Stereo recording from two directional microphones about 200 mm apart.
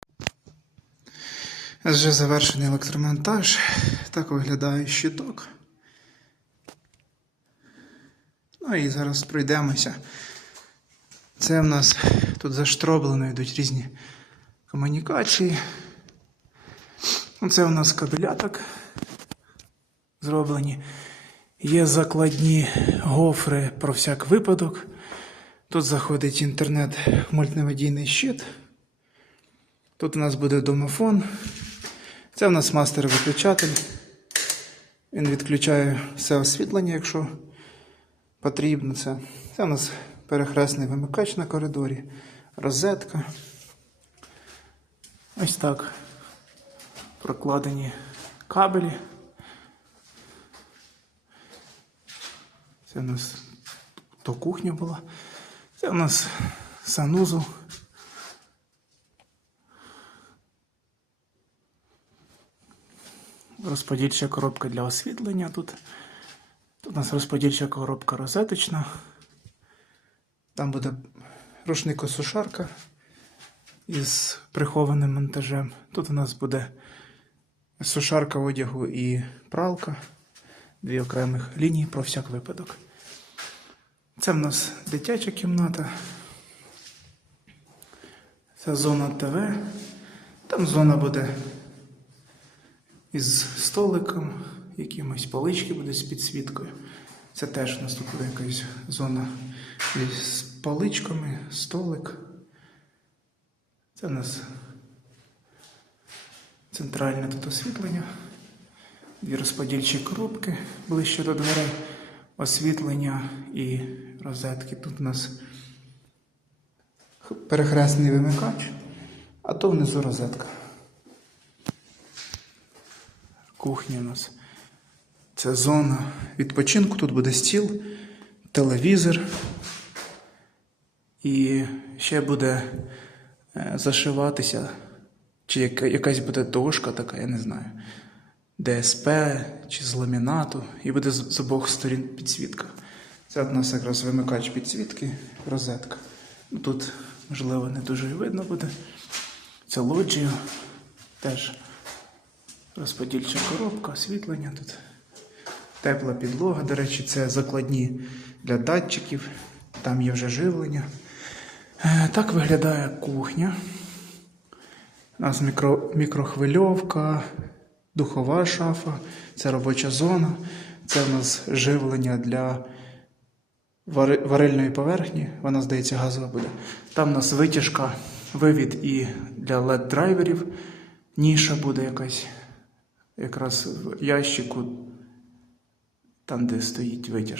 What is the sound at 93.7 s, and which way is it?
Speech, 10° right (ahead or behind).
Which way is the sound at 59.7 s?
15° right (ahead or behind).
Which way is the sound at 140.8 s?
5° right (ahead or behind).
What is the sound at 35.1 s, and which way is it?
A man's voice, centre (ahead or behind).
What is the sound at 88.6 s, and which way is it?
Speech, 10° right (ahead or behind).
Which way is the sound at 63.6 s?
15° right (ahead or behind).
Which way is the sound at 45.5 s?
20° right (ahead or behind).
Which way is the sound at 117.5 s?
Centre (ahead or behind).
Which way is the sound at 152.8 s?
10° right (ahead or behind).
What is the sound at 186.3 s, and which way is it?
A man's voice, 10° right (ahead or behind).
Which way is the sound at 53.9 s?
15° right (ahead or behind).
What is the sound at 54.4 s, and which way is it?
Speech, 10° right (ahead or behind).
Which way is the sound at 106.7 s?
10° right (ahead or behind).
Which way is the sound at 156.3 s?
Centre (ahead or behind).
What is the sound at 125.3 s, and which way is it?
Speech, 10° right (ahead or behind).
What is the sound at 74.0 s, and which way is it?
Speech, centre (ahead or behind).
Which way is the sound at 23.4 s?
15° right (ahead or behind).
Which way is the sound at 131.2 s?
10° right (ahead or behind).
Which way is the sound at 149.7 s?
15° right (ahead or behind).